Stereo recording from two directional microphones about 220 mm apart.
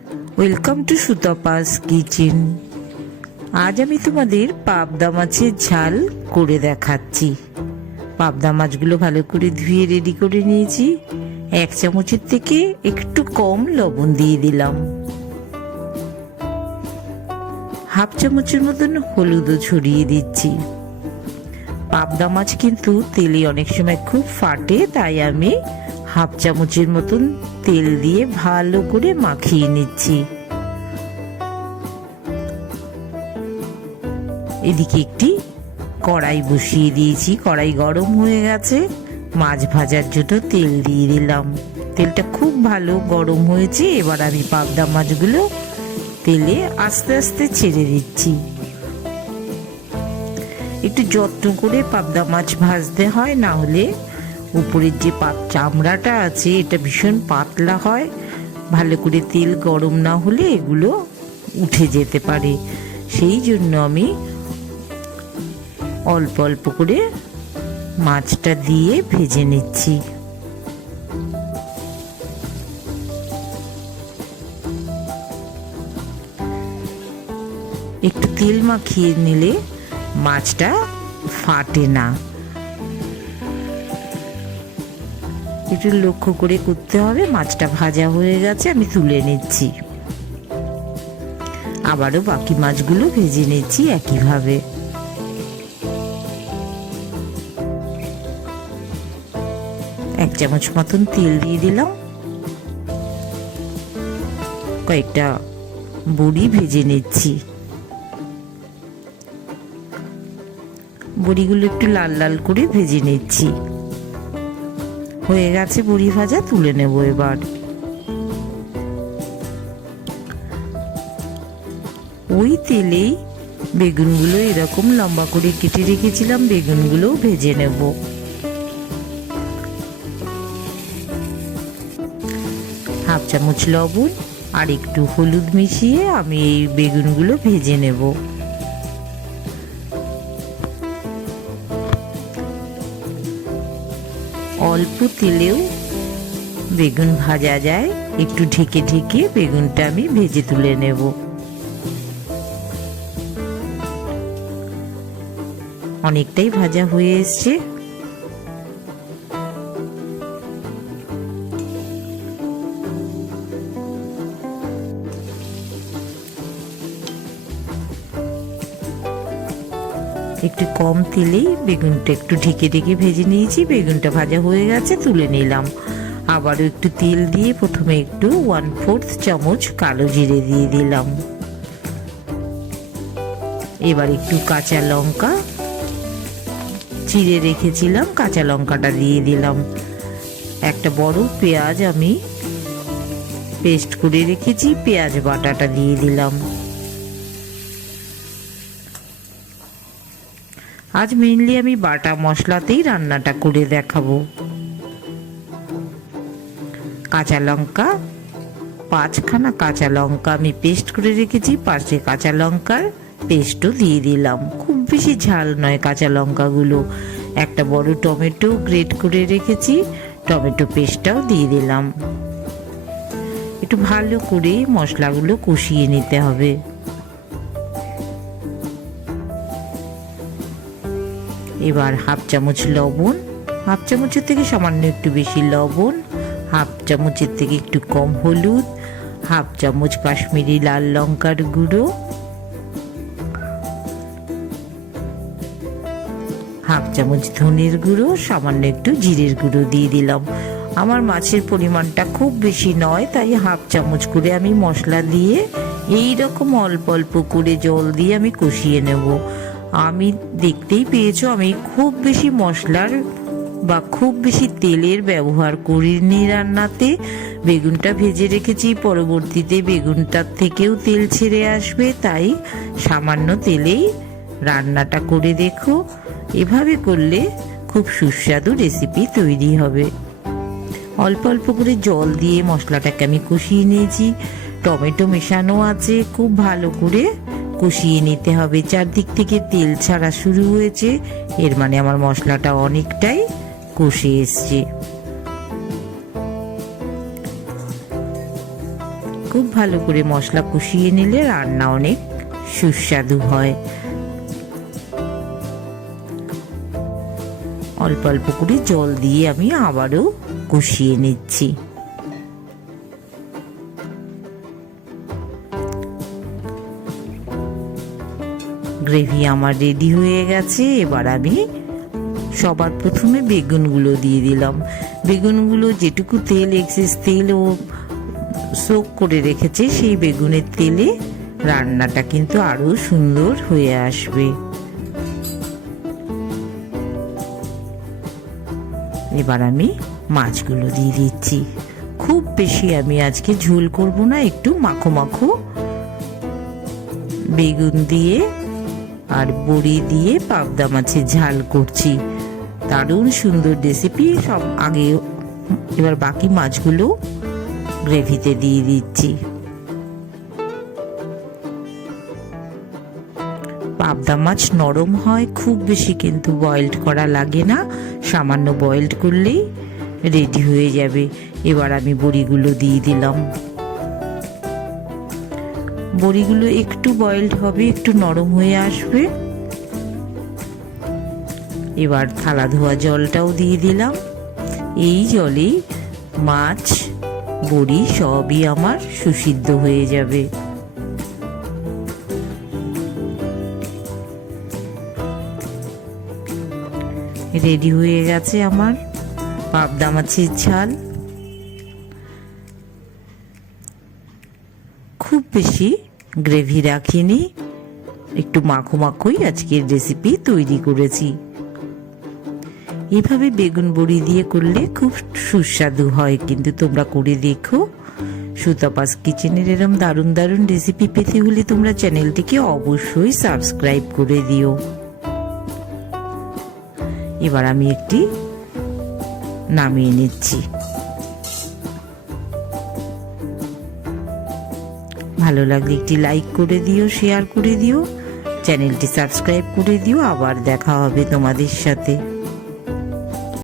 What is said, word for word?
Welcome to Sutapa's kitchen. আজ আমি তোমাদের পাবদা মাছের ঝাল করে দেখাচ্ছি। পাবদা মাছগুলো ভালো করে ধুয়ে রেডি করে নিয়েছি। এক চামচের থেকে একটু কম লবণ দিয়ে দিলাম, হাফ চামচের মতন হলুদও ছড়িয়ে দিচ্ছি। পাবদা মাছ কিন্তু তেলে অনেক সময় খুব ফাটে, তাই আমি হাফ চামচের মতন তেল দিয়ে ভালো করে মাখিয়ে নিচ্ছি। এদিকে একটি কড়াই বসিয়ে দিয়েছি, কড়াই গরম হয়ে গেছে। মাছ ভাজার জন্য তেল দিয়ে দিলাম, তেলটা খুব ভালো গরম হয়েছে। এবার আমি পাবদা মাছগুলো তেলে আস্তে আস্তে ছেড়ে দিচ্ছি। একটু যত্ন করে পাবদা মাছ ভাজতে হয়, না হলে উপরের যে চামড়াটা আছে এটা ভীষণ পাতলা হয়। ভালো করে তেল গরম না হলে এগুলো উঠে যেতে পারে। সেই জন্য আমি অল্প অল্প করে মাছটা দিয়ে ভেজে নিচ্ছি। একটু তেল মাখিয়ে নিলে মাছটা ফাটে না। একটু লক্ষ্য করে করতে হবে। মাছটা ভাজা হয়ে গেছে, আমি তুলে নিচ্ছি। আবারও বাকি মাছগুলো ভেজে নিচ্ছি একইভাবে। এক চামচ মতন তেল দিয়ে দিলাম, কয়েকটা বড়ি ভেজে নিচ্ছি। বড়িগুলো একটু লাল লাল করে ভেজে নিচ্ছি। হয়ে গেছে বড়ি ভাজা, তুলে নেব এবার। ওই তেলেই বেগুনগুলো এরকম লম্বা করে কেটে রেখেছিলাম, বেগুনগুলো ভেজে নেব। হাফ চামচ লবণ আর একটু হলুদ মিশিয়ে আমি এই বেগুনগুলো ভেজে নেব। অল্প তেলেও বেগুন ভাজা যায়, একটু ঢেকে ঢেকে বেগুনটা আমি ভেজে তুলে নেব। অনেকটাই ভাজা হয়ে এসছে। একটু কম তেলেই বেগুনটা একটু ঢেকে ঢেকে ভেজে নিয়েছি। বেগুনটা ভাজা হয়ে গেছে, তুলে নিলাম। আবারও একটু তেল দিয়ে প্রথমে একটু ওয়ান ফোর্থ চামচ কালো জিরে দিয়ে দিলাম। এবার একটু কাঁচা লঙ্কা চিড়ে রেখেছিলাম, কাঁচা লঙ্কাটা দিয়ে দিলাম। একটা বড় পেঁয়াজ আমি পেস্ট করে রেখেছি, পেঁয়াজ বাটাটা দিয়ে দিলাম। আজ মেইনলি আমি বাটা মশলাতেই রান্নাটা করে দেখাবো। কাঁচা লঙ্কা, পাঁচখানা কাঁচা লঙ্কা আমি পেস্ট করে রেখেছি, পাঁচটি কাঁচা লঙ্কার পেস্টও দিয়ে দিলাম। খুব বেশি ঝাল নয় কাঁচা লঙ্কাগুলো। একটা বড় টমেটো গ্রেট করে রেখেছি, টমেটো পেস্টটাও দিয়ে দিলাম। একটু ভালো করে মশলাগুলো কষিয়ে নিতে হবে। এবার হাফ চামচ লবণ, হাফ চামচের থেকে সামান্য একটু বেশি লবণ, হাফ চামচের থেকে একটু কম হলুদ, হাফ চামচ কাশ্মীরি লাল লঙ্কার গুঁড়ো, হাফ চামচ ধনের গুঁড়ো, সামান্য একটু জিরের গুঁড়ো দিয়ে দিলাম। আমার মাছের পরিমাণটা খুব বেশি নয়, তাই হাফ চামচ করে আমি মশলা দিয়ে এই রকম অল্প অল্প করে জল দিয়ে আমি কষিয়ে নেব। আমি দেখতেই পেয়েছো আমি খুব বেশি মশলার বা খুব বেশি তেলের ব্যবহার করিনি রান্নাতে। বেগুনটা ভেজে রেখেছি, পরবর্তীতে বেগুনটার থেকেও তেল ছেড়ে আসবে, তাই সামান্য তেলেই রান্নাটা করে দেখো। এভাবে করলে খুব সুস্বাদু রেসিপি তৈরি হবে। অল্প অল্প করে জল দিয়ে মশলাটাকে আমি কষিয়ে নিয়েছি। টমেটো মেশানো আছে, খুব ভালো করে কষিয়ে নিতে হবে। চারদিক থেকে তেল ছাড়া শুরু হয়েছে, এর মানে আমার মশলাটা অনেকটাই কষে এসছে। খুব ভালো করে মশলা কষিয়ে নিলে রান্না অনেক সুস্বাদু হয়। অল্প অল্প করে জল দিয়ে আমি আবারও কষিয়ে নিচ্ছি। গ্রেভি আমার রেডি হয়ে গেছে। এবার আমি সবার প্রথমে বেগুনগুলো দিয়ে দিলাম। বেগুনগুলো যেটুকু তেল এক্সেস তেল ও সোক করে রেখেছে, সেই বেগুনের তেলে রান্নাটা কিন্তু আরো সুন্দর হয়ে আসবে। এবার আমি মাছগুলো দিয়ে দিচ্ছি। খুব বেশি আমি আজকে ঝোল করব না, একটু মাখো মাখো বেগুন দিয়ে আর বড়ি দিয়ে পাবদা মাছের ঝাল করছি। দারুণ সুন্দর রেসিপি। সব আগে এবার বাকি মাছগুলো গ্রেভিতে দিয়ে দিচ্ছি। পাবদা মাছ নরম হয়, খুব বেশি কিন্তু বয়েলড করা লাগে না, সামান্য বয়েলড করলেই রেডি হয়ে যাবে। এবার আমি বড়িগুলো দিয়ে দিলাম। বড়িগুলো একটু বয়েলড হবে, একটু নরম হয়ে আসবে। এবার থালা ধোয়া জলটাও দিয়ে দিলাম। এই জলে মাছ বড়ি সবই আমার সুসিদ্ধ হয়ে যাবে। রেডি হয়ে গেছে আমার পাবদা মাছের ঝাল। খুব বেশি গ্রেভি রাখিনি, একটু মাখো মাখোই আজকের রেসিপি তৈরি করেছি। এভাবে বেগুন বড়ি দিয়ে করলে খুব সুস্বাদু হয়, কিন্তু তোমরা করে দেখো। সুতপাস কিচেনের এরম দারুণ দারুণ রেসিপি পেতে হলে তোমরা চ্যানেলটিকে অবশ্যই সাবস্ক্রাইব করে দিও। এবার আমি একটি নামিয়ে নিচ্ছি। ভালো লাগলে একটি লাইক করে দিও, শেয়ার করে দিও, চ্যানেলটি সাবস্ক্রাইব করে দিও। আবার দেখা হবে তোমাদের সাথে।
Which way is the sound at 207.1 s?
40° right (ahead or behind).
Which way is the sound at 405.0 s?
40° right (ahead or behind).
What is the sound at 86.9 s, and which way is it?
Speech, 45° right (ahead or behind).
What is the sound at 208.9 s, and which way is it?
A man's voice, 45° right (ahead or behind).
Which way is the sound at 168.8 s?
Centre (ahead or behind).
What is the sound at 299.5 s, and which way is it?
Speech, 45° right (ahead or behind).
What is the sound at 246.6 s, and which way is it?
Speech, 50° right (ahead or behind).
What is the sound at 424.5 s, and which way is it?
Music, centre (ahead or behind).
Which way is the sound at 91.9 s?
50° right (ahead or behind).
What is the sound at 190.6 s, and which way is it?
A man's voice, 45° right (ahead or behind).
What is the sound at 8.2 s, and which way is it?
A woman's voice, 45° right (ahead or behind).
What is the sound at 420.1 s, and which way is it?
Speech, 45° right (ahead or behind).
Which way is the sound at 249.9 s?
45° right (ahead or behind).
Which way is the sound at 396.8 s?
Centre (ahead or behind).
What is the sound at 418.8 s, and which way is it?
Speech, 45° right (ahead or behind).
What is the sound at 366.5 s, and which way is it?
Speech, 45° right (ahead or behind).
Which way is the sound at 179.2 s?
45° right (ahead or behind).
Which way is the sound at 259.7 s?
45° right (ahead or behind).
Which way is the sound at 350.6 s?
40° right (ahead or behind).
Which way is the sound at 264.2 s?
40° right (ahead or behind).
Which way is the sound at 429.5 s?
45° right (ahead or behind).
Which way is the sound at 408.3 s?
45° right (ahead or behind).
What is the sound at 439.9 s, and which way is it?
Speech, 50° right (ahead or behind).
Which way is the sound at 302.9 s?
50° right (ahead or behind).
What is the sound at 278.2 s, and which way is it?
A woman's voice, 45° right (ahead or behind).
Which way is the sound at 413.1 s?
45° right (ahead or behind).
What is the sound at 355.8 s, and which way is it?
Speech, 45° right (ahead or behind).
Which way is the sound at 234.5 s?
40° right (ahead or behind).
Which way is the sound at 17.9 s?
40° right (ahead or behind).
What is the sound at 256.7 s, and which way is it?
A woman's voice, 45° right (ahead or behind).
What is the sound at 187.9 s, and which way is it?
A man's voice, 45° right (ahead or behind).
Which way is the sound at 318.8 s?
45° right (ahead or behind).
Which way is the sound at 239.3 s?
45° right (ahead or behind).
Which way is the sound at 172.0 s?
45° right (ahead or behind).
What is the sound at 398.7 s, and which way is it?
Music, centre (ahead or behind).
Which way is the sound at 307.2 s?
Centre (ahead or behind).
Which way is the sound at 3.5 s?
45° right (ahead or behind).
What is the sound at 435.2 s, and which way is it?
Speech, 45° right (ahead or behind).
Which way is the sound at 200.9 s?
45° right (ahead or behind).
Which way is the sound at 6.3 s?
45° right (ahead or behind).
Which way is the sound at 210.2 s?
45° right (ahead or behind).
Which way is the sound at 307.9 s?
Centre (ahead or behind).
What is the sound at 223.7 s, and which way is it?
Speech, 45° right (ahead or behind).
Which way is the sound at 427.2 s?
45° right (ahead or behind).